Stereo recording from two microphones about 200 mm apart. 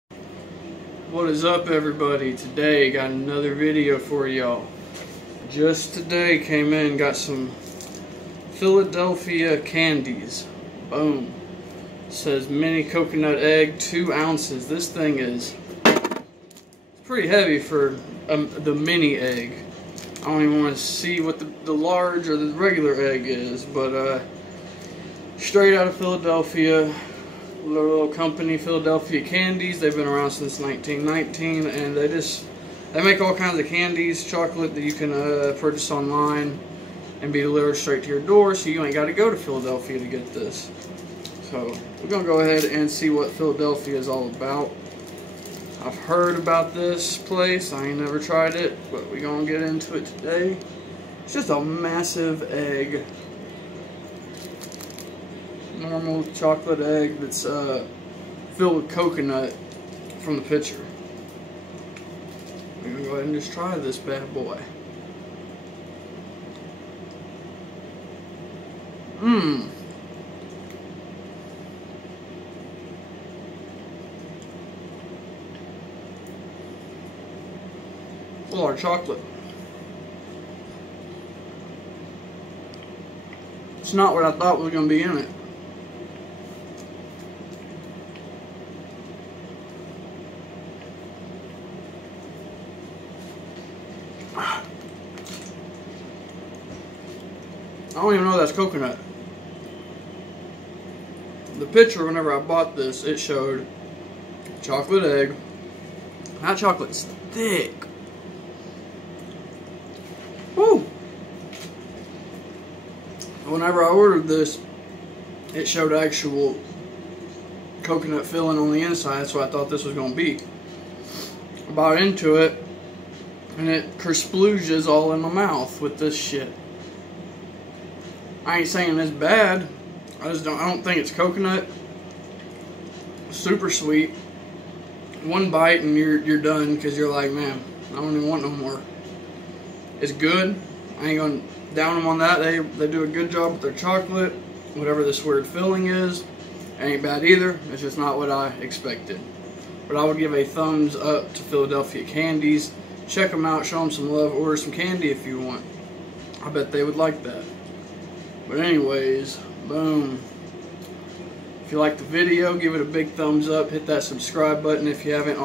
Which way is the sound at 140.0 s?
Centre (ahead or behind).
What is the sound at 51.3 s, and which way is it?
Speech, 15° left (ahead or behind).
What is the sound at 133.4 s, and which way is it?
Speech, centre (ahead or behind).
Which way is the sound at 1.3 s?
Centre (ahead or behind).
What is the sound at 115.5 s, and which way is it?
Speech, 5° right (ahead or behind).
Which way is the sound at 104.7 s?
Centre (ahead or behind).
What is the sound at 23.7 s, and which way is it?
A man's voice, 5° left (ahead or behind).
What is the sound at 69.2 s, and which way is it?
Speech, centre (ahead or behind).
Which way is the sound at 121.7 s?
5° left (ahead or behind).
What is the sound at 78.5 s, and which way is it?
A man's voice, centre (ahead or behind).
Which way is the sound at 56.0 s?
10° left (ahead or behind).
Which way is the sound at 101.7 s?
Centre (ahead or behind).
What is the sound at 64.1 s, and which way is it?
Speech, centre (ahead or behind).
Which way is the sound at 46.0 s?
5° right (ahead or behind).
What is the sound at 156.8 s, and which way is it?
A man's voice, 5° left (ahead or behind).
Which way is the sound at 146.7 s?
5° left (ahead or behind).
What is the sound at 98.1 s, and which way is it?
Speech, centre (ahead or behind).